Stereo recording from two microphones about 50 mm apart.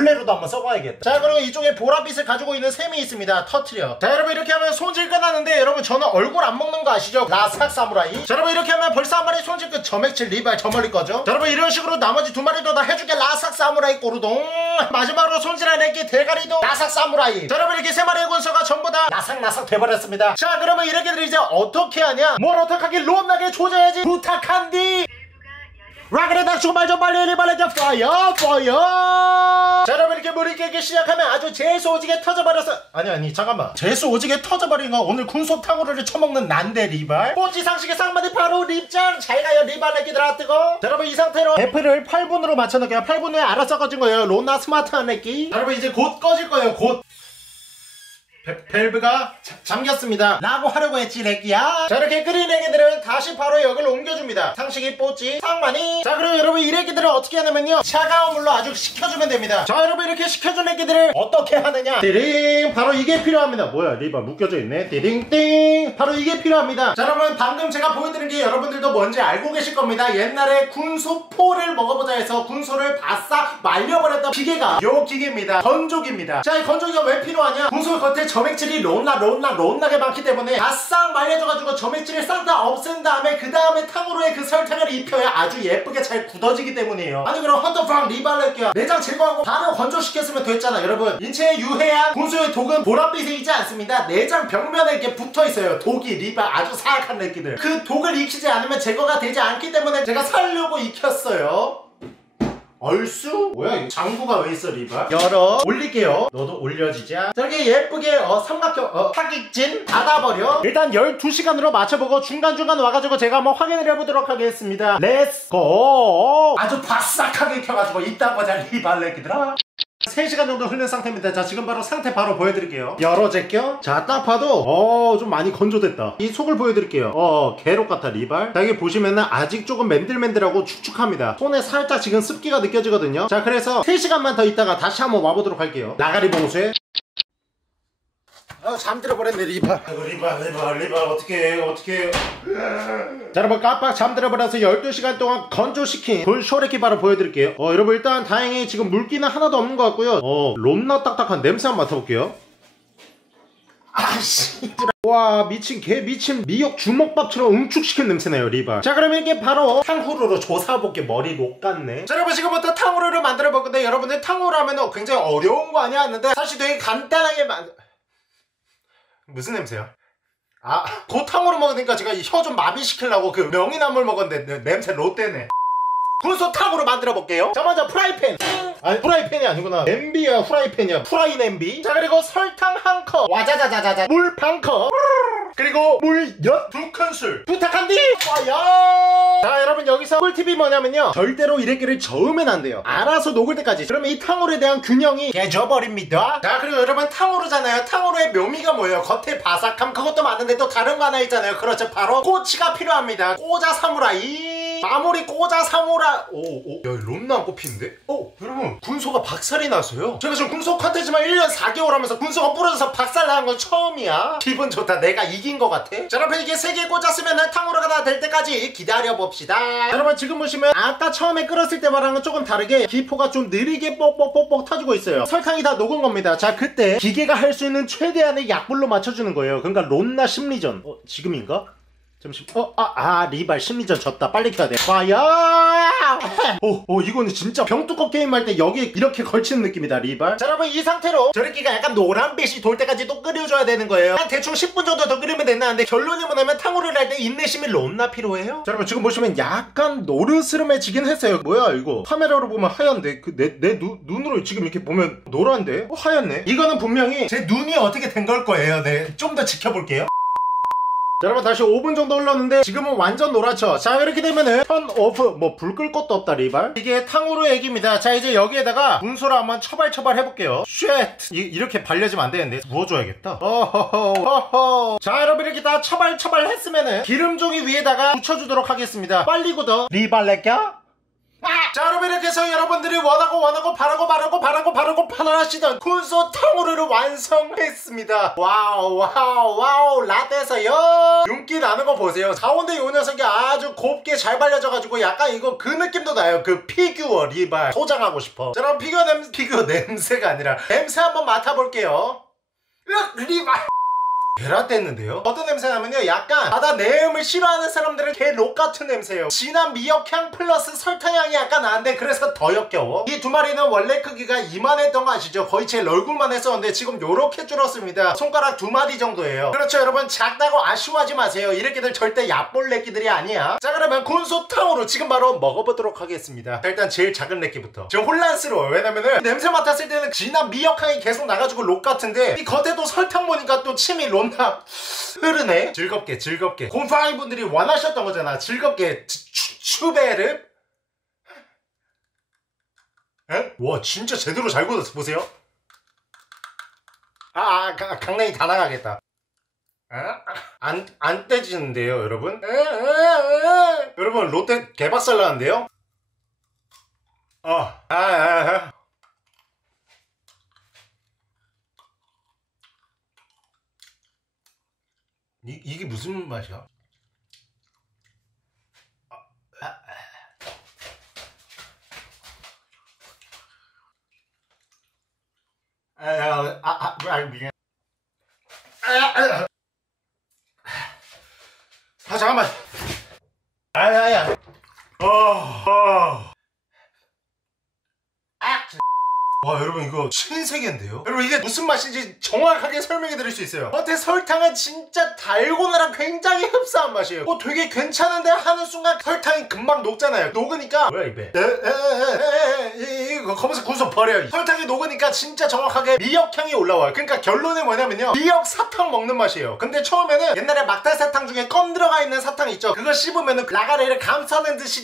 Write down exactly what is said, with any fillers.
플레로도 한번 써봐야겠다. 자, 그리고 이쪽에 보라빛을 가지고 있는 셈이 있습니다. 터트려. 자, 여러분 이렇게 하면 손질 끝났는데 여러분 저는 얼굴 안 먹는 거 아시죠? 라삭 사무라이. 자, 여러분 이렇게 하면 벌써 한 마리 손질 끝. 점액질 리발 저 멀리 거죠. 자, 여러분 이런 식으로 나머지 두 마리도 다 해줄게. 라삭 사무라이 꼬르동. 마지막으로 손질한 애기 대가리도 라삭 사무라이. 자, 여러분 이렇게 세 마리의 군서가 전부 다 라삭라삭 돼버렸습니다. 자, 그러면 이렇게들 이제 어떻게 하냐? 뭘 어떻게 하길 롬나게 조져야지. 부탁한디. 라그레 닥치고 말 좀 빨리 리발레자 파이어 파이어. 자, 여러분 이렇게 물이 깨기 시작하면 아주 재수 오지게 터져버렸어. 아니 아니 잠깐만, 재수 오지게 터져버린 거 오늘 군소 탕후루를 처먹는 난데 리발. 뽀찌 상식의 쌍마디 바로 립장. 잘 가요 리발 애기들아 뜨거. 자, 여러분 이 상태로 F를 팔 분으로 맞춰놓을게요. 팔 분 후에 알아서 꺼진 거예요. 로나 스마트한 애기. 여러분 이제 곧 꺼질 거예요. 곧 베, 밸브가 자, 잠겼습니다 라고 하려고 했지 애기야. 자, 이렇게 끓인 애기들은 다시 바로 여기로 옮겨줍니다. 상식이 뽀찌 상만이. 자, 그리고 여러분 이 애기들은 어떻게 하냐면요, 차가운 물로 아주 식혀주면 됩니다. 자, 여러분 이렇게 식혀준 애기들을 어떻게 하느냐. 띠링. 바로 이게 필요합니다. 뭐야 리발 묶여져 있네. 띠링띵. 바로 이게 필요합니다. 자, 여러분 방금 제가 보여드린 게 여러분들도 뭔지 알고 계실 겁니다. 옛날에 군소포를 먹어보자 해서 군소를 바싹 말려버렸던 기계가 요 기계입니다. 건조기입니다. 자, 이 건조기가 왜 필요하냐. 군소 겉에 점액질이 론나 론나 론나게 많기 때문에 바싹 말려져가지고 점액질을 싹 다 없앤 다음에 그 다음에 탕후루에 그 설탕을 입혀야 아주 예쁘게 잘 굳어지기 때문이에요. 아니 그럼 헌터프랑 리발레끼야 내장 제거하고 바로 건조시켰으면 됐잖아. 여러분 인체에 유해한 군소의 독은 보랏빛에 있지 않습니다. 내장 벽면에 이렇게 붙어있어요. 독이 리발 아주 사악한 느끼들. 그 독을 익히지 않으면 제거가 되지 않기 때문에 제가 살려고 익혔어요. 얼쑤? 뭐야 이거 장구가 왜 있어 리발? 열어 올릴게요. 너도 올려지자. 저렇게 예쁘게 어 삼각형 어 사기진 닫아버려. 일단 열두 시간으로 맞춰보고 중간중간 와가지고 제가 한번 확인을 해보도록 하겠습니다. 렛츠고. 아주 바싹하게 익혀가지고 이딴 거자 리발 애기들아. 세 시간 정도 흐른 상태입니다. 자, 지금 바로 상태 바로 보여드릴게요. 열어 제껴. 자, 딱 봐도 어 좀 많이 건조됐다. 이 속을 보여드릴게요. 어 개록 같아 리발. 자, 여기 보시면은 아직 조금 맨들맨들하고 축축합니다. 손에 살짝 지금 습기가 느껴지거든요. 자, 그래서 세 시간만 더 있다가 다시 한번 와보도록 할게요. 나가리 봉수에 아, 잠들어 버렸네 리발. 아이고 리발 리발 리발 어떻게 해 어떻게 해. 자, 여러분 깜빡 잠들어 버려서 열두 시간 동안 건조시킨 굴쇼레키 바로 보여드릴게요. 어 여러분 일단 다행히 지금 물기는 하나도 없는 것 같고요. 어 롬나 딱딱한 냄새 한번 맡아볼게요. 아씨 와 미친 개 미친 미역 주먹밥처럼 응축시킨 냄새나요 리발. 자, 그러면 이게 바로 탕후루로 조사해볼게. 머리 녹같네. 자, 여러분 지금부터 탕후루를 만들어 볼 건데 여러분들 탕후루 하면 굉장히 어려운 거 아니야 했는데 사실 되게 간단하게 만 무슨 냄새야? 아, 고탕으로 먹으니까 제가 혀 좀 마비시키려고 그 명이나물 먹었는데 냄새 롯데네. 군소탕으로 만들어 볼게요. 자, 먼저 프라이팬. 아니 프라이팬이 아니구나. 냄비야 후라이팬이야. 프라이 냄비. 자, 그리고 설탕 한 컵. 와자자자자자. 물 반 컵. 그리고 물 엿 두 큰술. 부탁한디. 와야. 자, 여러분 여기서 꿀팁이 뭐냐면요, 절대로 이래끼를 저으면 안 돼요. 알아서 녹을 때까지. 그러면 이 탕후루에 대한 균형이 깨져버립니다. 자, 그리고 여러분 탕후루잖아요. 탕후루의 묘미가 뭐예요? 겉에 바삭함 그것도 맞는데 또 다른 거 하나 있잖아요. 그렇죠, 바로 꼬치가 필요합니다. 꼬자 사무라이. 마무리 꼬자 사무라. 오오 야 롬나 안 꼽히네. 근데? 어 여러분 군소가 박살이 나서요. 제가 지금 군소 컨텐츠만 일 년 사 개월 하면서 군소가 부러져서 박살난 건 처음이야. 기분 좋다. 내가 이긴 것 같아. 자 여러분 이게 세 개 꽂았으면 탕후루가 다 될 때까지 기다려봅시다. 여러분 지금 보시면 아까 처음에 끓었을 때 말하는 건 조금 다르게 기포가 좀 느리게 뽁뽁뽁뽁 터지고 있어요. 설탕이 다 녹은 겁니다. 자 그때 기계가 할 수 있는 최대한의 약불로 맞춰주는 거예요. 그러니까 론나 심리전. 어 지금인가? 잠시 어? 아, 아 리발 심리전 졌다. 빨리 켜야 돼. 과연 오, 오 이거는 진짜 병뚜껑 게임 할 때 여기 이렇게 걸치는 느낌이다 리발. 자 여러분 이 상태로 저렇게가 약간 노란빛이 돌 때까지 또 끓여줘야 되는 거예요. 한 대충 십 분 정도 더 끓이면 된다는데 결론이 뭐냐면 탕후루를 할 때 인내심이 론나 필요해요. 자 여러분 지금 보시면 약간 노르스름해지긴 했어요. 뭐야 이거 카메라로 보면 하얀데 그 내 내 눈으로 지금 이렇게 보면 노란데? 어 하얗네. 이거는 분명히 제 눈이 어떻게 된 걸 거예요. 네 좀 더 지켜볼게요. 자, 여러분 다시 오 분 정도 흘렀는데 지금은 완전 노랗죠. 자 이렇게 되면은 턴 오프. 뭐 불 끌 것도 없다 리발. 이게 탕후루 액입니다. 자 이제 여기에다가 군소를 한번 처발처발 해볼게요. 쉣 이, 이렇게 발려지면 안 되는데 부어줘야겠다. 어허허 어허. 자 여러분 이렇게 다 처발처발 했으면은 기름종이 위에다가 붙여주도록 하겠습니다. 빨리 굳어 리발 렉겨. 자 여러분 이렇게 해서 여러분들이 원하고 원하고 바라고 바라고 바라고 바라고 바라시던 군소 탕후루를 완성했습니다. 와우 와우 와우 라떼에서요 윤기 나는 거 보세요. 가운데 요 녀석이 아주 곱게 잘 발려져가지고 약간 이거 그 느낌도 나요. 그 피규어 리발 소장하고 싶어. 자 그럼 피규어 냄새 피규어 냄새가 아니라 냄새 한번 맡아볼게요. 으악 리발 베라떼했는데요? 어떤 냄새냐면요 약간 바다 내음을 싫어하는 사람들은 개 록 같은 냄새예요. 진한 미역향 플러스 설탕향이 약간 나는데 그래서 더 역겨워. 이 두 마리는 원래 크기가 이만했던 거 아시죠? 거의 제 얼굴만 했었는데 지금 요렇게 줄었습니다. 손가락 두 마디 정도예요. 그렇죠 여러분 작다고 아쉬워하지 마세요. 이렇게들 절대 얕볼 렉기들이 아니야. 자 그러면 군소 탕후루 지금 바로 먹어보도록 하겠습니다. 자, 일단 제일 작은 렉기부터. 저 혼란스러워요. 왜냐면은 냄새 맡았을 때는 진한 미역향이 계속 나가지고 록 같은데 이 겉에도 설탕 보니까 또 침이 론 흐르네. 즐겁게 즐겁게 곰팡이 분들이 원하셨던 거잖아. 즐겁게 추베르. 에? 와 진짜 제대로 잘 굳었어. 보세요. 아, 아 강냉이 다 나가겠다. 안, 안 떼지는데요 여러분. 에, 에, 에. 여러분 롯데 개박살 나는데요. 어. 아, 아, 아. 이, 이게 무슨 맛이야? 아, 아, 아. 아, 아, 아, 아, 미안. 아, 아, 아, 잠깐만. 아, 아, 야. 어, 어. 아, 와 여러분 이거 신세계인데요? 여러분 이게 무슨 맛인지 정확하게 설명해 드릴 수 있어요. 겉에 설탕은 진짜 달고나랑 굉장히 흡사한 맛이에요. 어 되게 괜찮은데 하는 순간 설탕이 금방 녹잖아요. 녹으니까 뭐야 입에 이거 검은색 군소 버려요. 설탕이 녹으니까 진짜 정확하게 미역향이 올라와요. 그러니까 결론이 뭐냐면요 미역 사탕 먹는 맛이에요. 근데 처음에는 옛날에 막달 사탕 중에 껌 들어가 있는 사탕 있죠. 그거 씹으면은 라가레를 감싸는 듯이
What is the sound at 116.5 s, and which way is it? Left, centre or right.
Speech, centre.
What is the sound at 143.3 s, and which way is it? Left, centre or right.
Speech, centre.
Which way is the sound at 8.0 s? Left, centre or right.
Centre.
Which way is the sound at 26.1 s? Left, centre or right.
Centre.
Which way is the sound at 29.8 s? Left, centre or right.
Centre.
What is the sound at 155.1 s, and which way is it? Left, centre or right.
Speech, centre.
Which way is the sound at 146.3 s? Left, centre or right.
Left.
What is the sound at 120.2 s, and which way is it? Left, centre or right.
Speech, centre.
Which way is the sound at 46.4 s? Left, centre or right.
Centre.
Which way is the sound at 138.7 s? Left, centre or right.
Centre.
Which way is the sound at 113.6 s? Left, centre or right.
Left.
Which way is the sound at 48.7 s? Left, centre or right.
Centre.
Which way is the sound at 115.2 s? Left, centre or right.
Left.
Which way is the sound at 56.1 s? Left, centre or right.
Left.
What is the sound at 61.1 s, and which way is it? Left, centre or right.
Speech, centre.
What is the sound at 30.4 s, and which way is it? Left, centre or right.
Speech, centre.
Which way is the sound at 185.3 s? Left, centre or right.
Centre.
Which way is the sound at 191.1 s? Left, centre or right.
Centre.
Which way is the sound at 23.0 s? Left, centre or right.
Centre.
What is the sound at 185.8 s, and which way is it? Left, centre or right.
Speech, centre.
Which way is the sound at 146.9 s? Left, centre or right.
Centre.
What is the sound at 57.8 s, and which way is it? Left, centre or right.
Speech, centre.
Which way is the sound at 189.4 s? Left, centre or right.
Left.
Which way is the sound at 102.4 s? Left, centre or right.
Centre.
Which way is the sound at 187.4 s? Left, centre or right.
Centre.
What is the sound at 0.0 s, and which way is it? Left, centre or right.
Speech, centre.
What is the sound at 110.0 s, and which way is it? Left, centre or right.
Speech, left.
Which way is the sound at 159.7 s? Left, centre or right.
Centre.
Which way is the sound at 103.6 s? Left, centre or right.
Centre.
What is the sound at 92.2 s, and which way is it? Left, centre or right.
Speech, centre.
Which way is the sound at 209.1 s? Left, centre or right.
Centre.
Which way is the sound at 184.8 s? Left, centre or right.
Centre.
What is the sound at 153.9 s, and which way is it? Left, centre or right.
Speech, centre.